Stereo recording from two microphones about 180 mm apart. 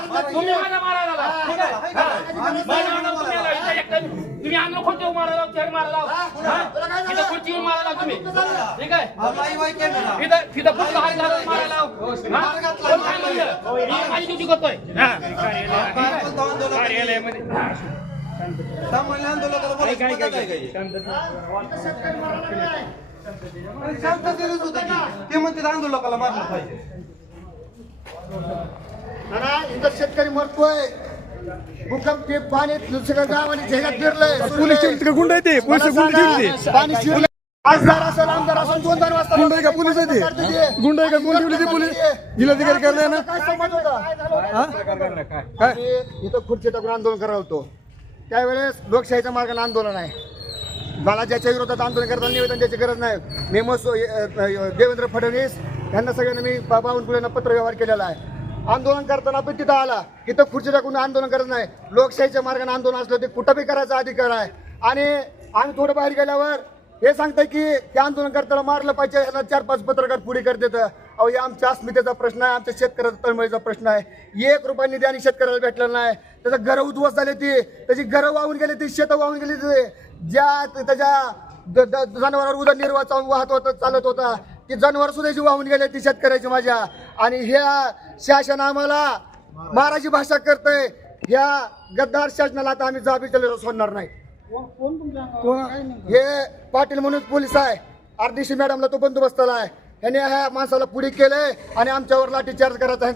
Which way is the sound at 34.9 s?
10° left (ahead or behind).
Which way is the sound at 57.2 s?
5° left (ahead or behind).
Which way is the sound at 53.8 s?
10° left (ahead or behind).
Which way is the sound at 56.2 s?
10° left (ahead or behind).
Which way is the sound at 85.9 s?
15° left (ahead or behind).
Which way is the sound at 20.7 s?
60° left (ahead or behind).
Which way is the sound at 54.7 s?
15° left (ahead or behind).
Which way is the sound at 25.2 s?
5° left (ahead or behind).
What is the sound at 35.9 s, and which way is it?
A man's voice, 5° left (ahead or behind).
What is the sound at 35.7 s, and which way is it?
Speech, 25° left (ahead or behind).